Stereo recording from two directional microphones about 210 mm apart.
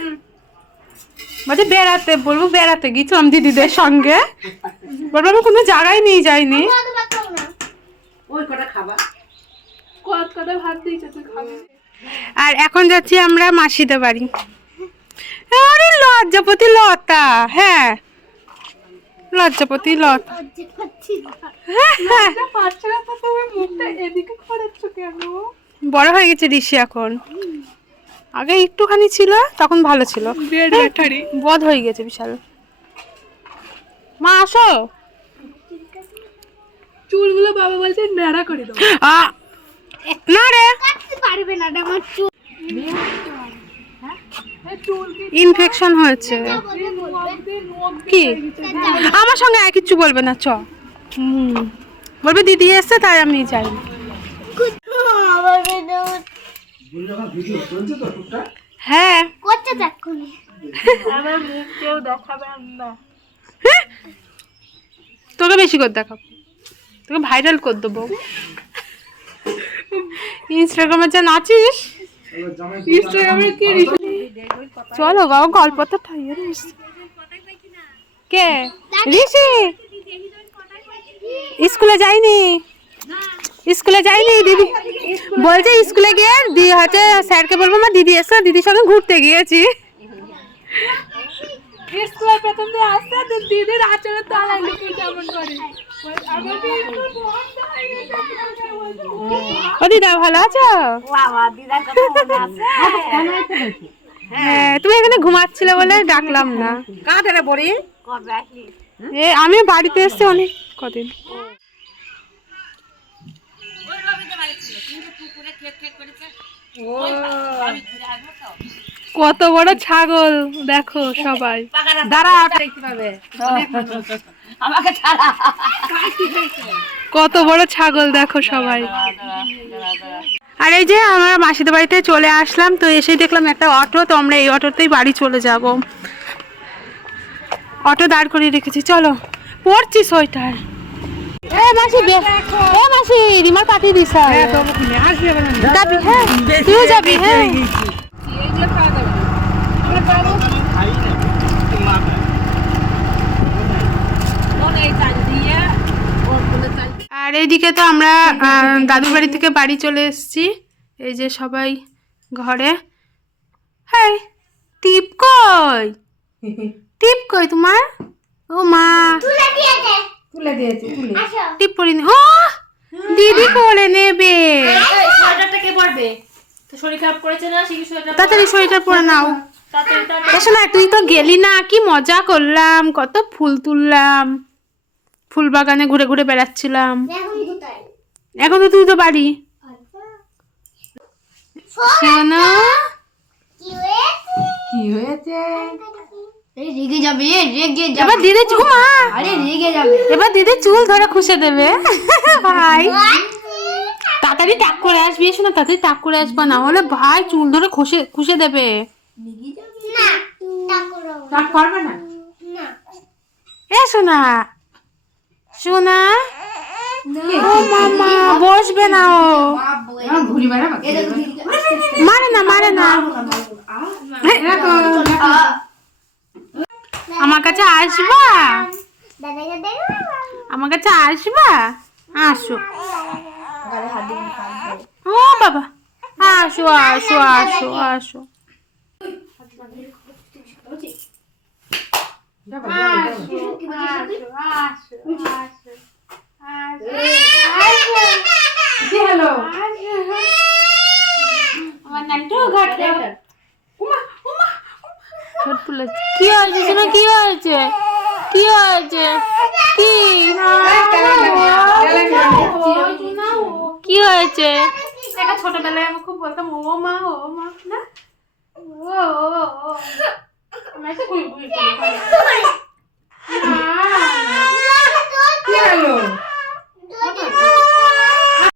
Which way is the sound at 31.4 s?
5° left (ahead or behind).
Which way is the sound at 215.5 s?
10° left (ahead or behind).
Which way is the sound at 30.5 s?
50° left (ahead or behind).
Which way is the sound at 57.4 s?
55° left (ahead or behind).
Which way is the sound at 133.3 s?
15° left (ahead or behind).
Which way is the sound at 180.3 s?
15° left (ahead or behind).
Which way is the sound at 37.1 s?
35° right (ahead or behind).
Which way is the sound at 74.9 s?
15° left (ahead or behind).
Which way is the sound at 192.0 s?
5° left (ahead or behind).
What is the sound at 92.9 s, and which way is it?
Speech, 25° left (ahead or behind).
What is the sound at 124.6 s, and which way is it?
Speech, 5° left (ahead or behind).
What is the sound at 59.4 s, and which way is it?
A woman's voice, 20° left (ahead or behind).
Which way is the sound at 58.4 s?
5° left (ahead or behind).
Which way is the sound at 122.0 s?
10° left (ahead or behind).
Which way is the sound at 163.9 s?
10° left (ahead or behind).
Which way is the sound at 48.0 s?
25° left (ahead or behind).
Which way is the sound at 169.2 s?
25° left (ahead or behind).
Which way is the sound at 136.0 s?
15° left (ahead or behind).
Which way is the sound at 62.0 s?
20° right (ahead or behind).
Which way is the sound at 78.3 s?
30° left (ahead or behind).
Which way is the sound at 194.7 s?
10° left (ahead or behind).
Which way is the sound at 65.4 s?
5° left (ahead or behind).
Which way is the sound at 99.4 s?
30° left (ahead or behind).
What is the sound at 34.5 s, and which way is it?
Speech, 40° left (ahead or behind).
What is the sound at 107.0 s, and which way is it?
A woman's voice, 55° left (ahead or behind).